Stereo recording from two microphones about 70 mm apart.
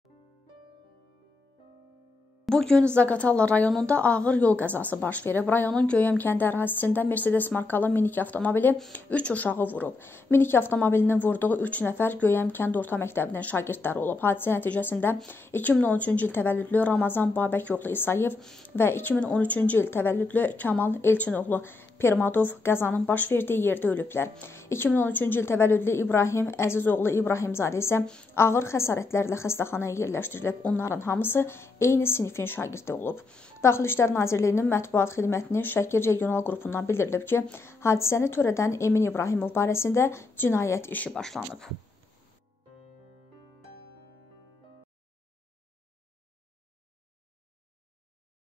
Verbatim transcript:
Bugün Zaqatala rayonunda ağır yol qəzası baş verib. Rayonun Göyəm kəndi ərazisində Mercedes markalı minik avtomobili üç uşağı vurub. Minik avtomobilinin vurduğu üç nəfər Göyəm kənd orta məktəbinin şagirdləri olub. Hadisə nəticəsində iki min on üçüncü il təvəllüdlü Ramazan Babək oğlu İsayev və iki min on üçüncü il təvəllüdlü Kamal Elçin oğlu Permadov qəzanın baş verdiyi yerdə ölüblər. iki min on üçüncü il təvəllüdlü İbrahim Əziz oğlu İbrahimzadə isə ağır xəsarətlərlə xəstəxanaya yerləşdirilib. Onların hamısı eyni sinifin şagirdi olub. Daxili İşlər Nazirliyinin mətbuat xidmətinin Şəki regional qrupundan bildirilib ki, hadisəni törədən Emin İbrahimov barəsində cinayət işi başlanıb.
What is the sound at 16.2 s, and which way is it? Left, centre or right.
A woman's voice, left.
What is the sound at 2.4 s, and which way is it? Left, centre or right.
Speech, centre.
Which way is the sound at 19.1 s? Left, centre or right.
Centre.